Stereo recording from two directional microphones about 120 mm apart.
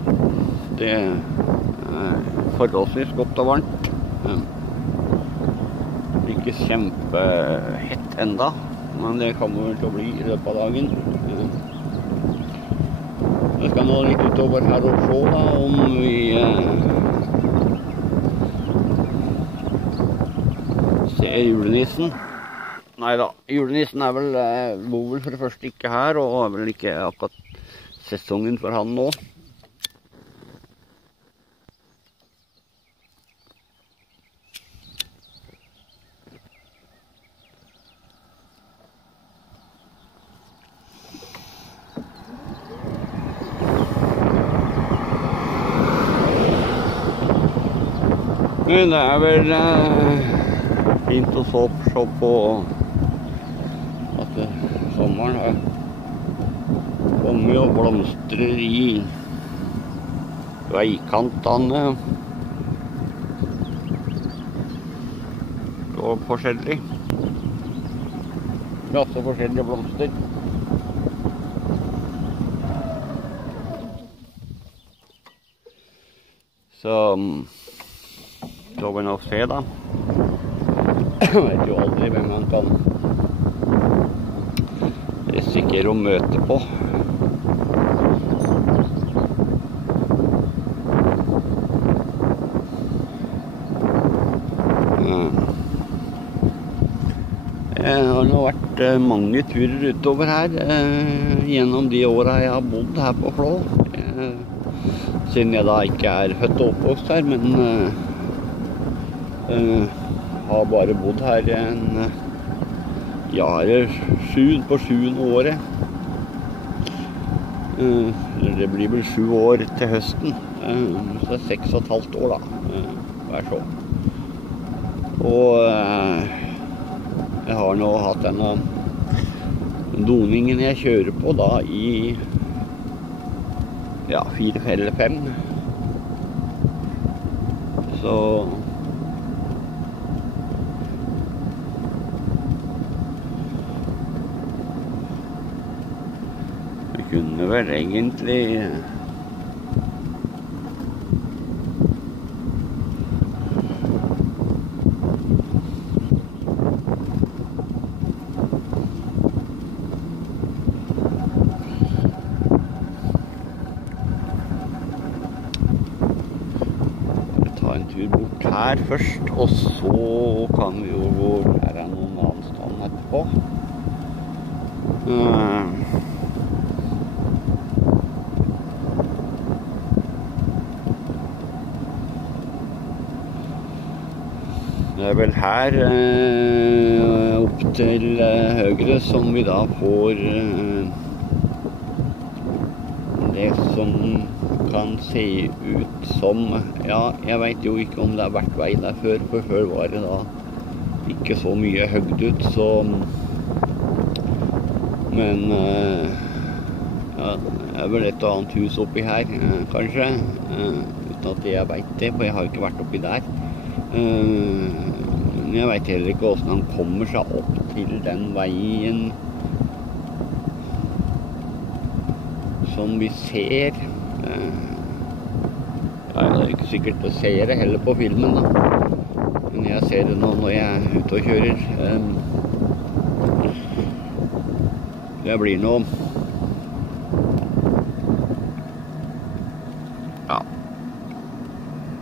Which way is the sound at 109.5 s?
70° left (ahead or behind).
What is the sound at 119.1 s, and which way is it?
Speech, 30° left (ahead or behind).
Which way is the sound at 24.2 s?
35° left (ahead or behind).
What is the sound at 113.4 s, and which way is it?
Speech, 55° left (ahead or behind).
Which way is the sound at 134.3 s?
35° left (ahead or behind).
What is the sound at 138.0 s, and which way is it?
Speech, 65° left (ahead or behind).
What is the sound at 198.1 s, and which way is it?
Speech, 90° left.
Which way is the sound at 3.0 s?
45° left (ahead or behind).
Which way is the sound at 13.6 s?
90° left.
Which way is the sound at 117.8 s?
60° left (ahead or behind).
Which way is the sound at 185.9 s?
40° left (ahead or behind).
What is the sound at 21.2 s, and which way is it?
Speech, 45° left (ahead or behind).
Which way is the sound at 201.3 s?
90° left.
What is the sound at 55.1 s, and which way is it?
Speech, 70° left (ahead or behind).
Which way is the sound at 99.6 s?
50° left (ahead or behind).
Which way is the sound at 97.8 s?
30° left (ahead or behind).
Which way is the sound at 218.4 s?
90° left.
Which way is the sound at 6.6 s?
40° left (ahead or behind).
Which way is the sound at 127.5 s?
75° left (ahead or behind).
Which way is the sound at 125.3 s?
75° left (ahead or behind).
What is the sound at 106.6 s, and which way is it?
Speech, 75° left (ahead or behind).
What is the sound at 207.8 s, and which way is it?
Speech, 85° left.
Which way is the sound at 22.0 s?
20° left (ahead or behind).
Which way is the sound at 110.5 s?
70° left (ahead or behind).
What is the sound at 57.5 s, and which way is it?
Speech, 90° left.